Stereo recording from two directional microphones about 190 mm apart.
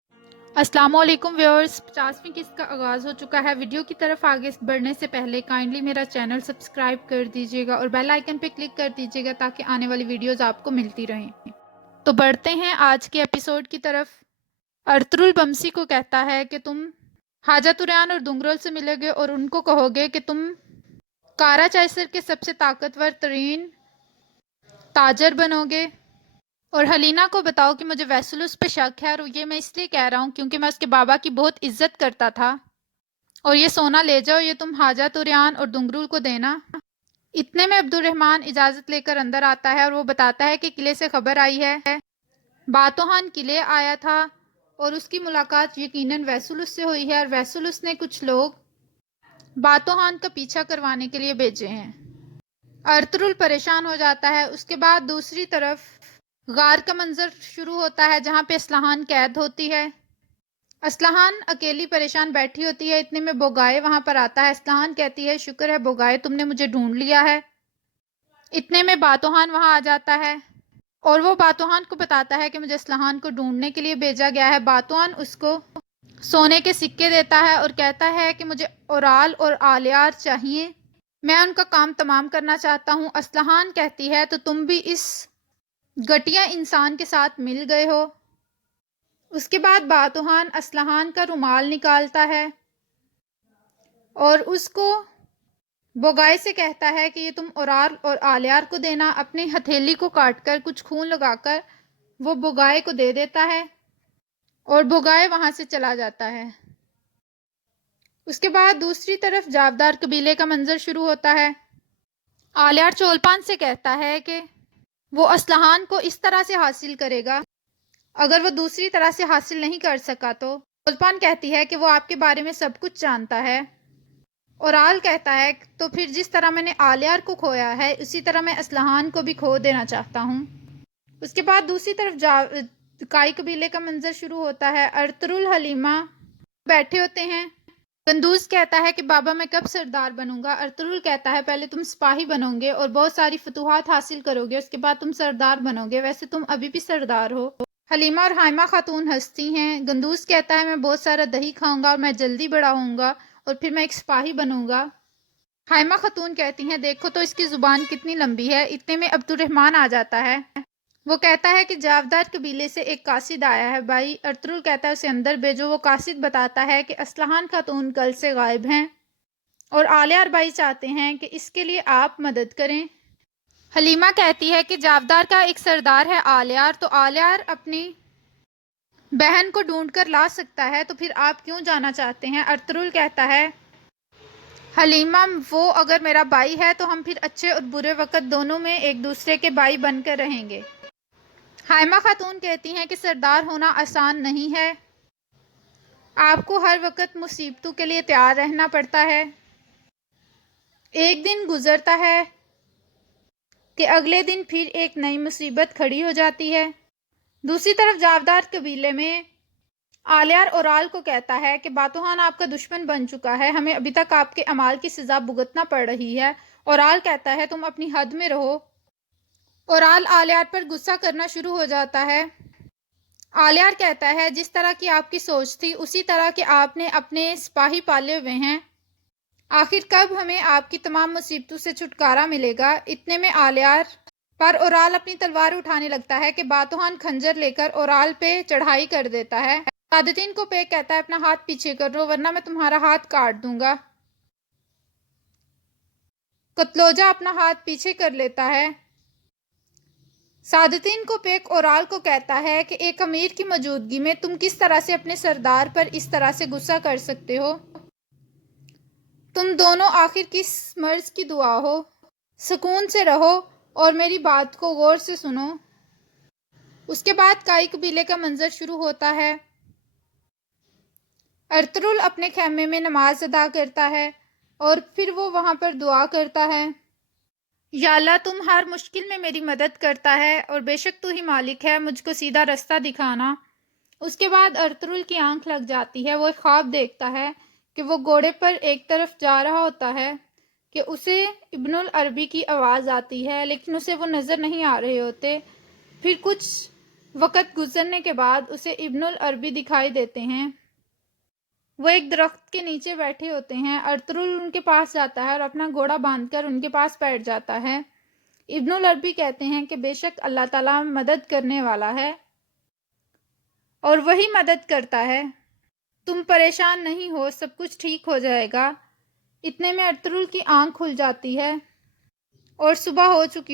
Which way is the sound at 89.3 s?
40° right (ahead or behind).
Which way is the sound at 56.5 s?
50° right (ahead or behind).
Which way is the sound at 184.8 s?
45° right (ahead or behind).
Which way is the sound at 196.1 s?
40° right (ahead or behind).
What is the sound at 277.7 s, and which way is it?
A woman's voice, 35° right (ahead or behind).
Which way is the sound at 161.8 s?
35° right (ahead or behind).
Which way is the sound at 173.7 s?
45° right (ahead or behind).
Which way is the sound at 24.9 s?
50° right (ahead or behind).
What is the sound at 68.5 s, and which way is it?
A woman's voice, 45° right (ahead or behind).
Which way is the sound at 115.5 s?
50° right (ahead or behind).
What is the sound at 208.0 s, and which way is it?
A woman's voice, 25° right (ahead or behind).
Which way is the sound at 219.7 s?
35° right (ahead or behind).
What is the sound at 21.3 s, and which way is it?
A woman's voice, 50° right (ahead or behind).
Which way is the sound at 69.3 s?
50° right (ahead or behind).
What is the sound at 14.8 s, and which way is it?
A woman's voice, 60° right (ahead or behind).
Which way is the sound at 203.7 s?
30° right (ahead or behind).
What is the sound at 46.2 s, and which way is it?
A woman's voice, 45° right (ahead or behind).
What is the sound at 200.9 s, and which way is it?
A woman's voice, 30° right (ahead or behind).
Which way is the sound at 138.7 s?
45° right (ahead or behind).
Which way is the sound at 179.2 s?
50° right (ahead or behind).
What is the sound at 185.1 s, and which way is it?
A woman's voice, 45° right (ahead or behind).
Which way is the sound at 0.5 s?
60° right (ahead or behind).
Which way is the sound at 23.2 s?
45° right (ahead or behind).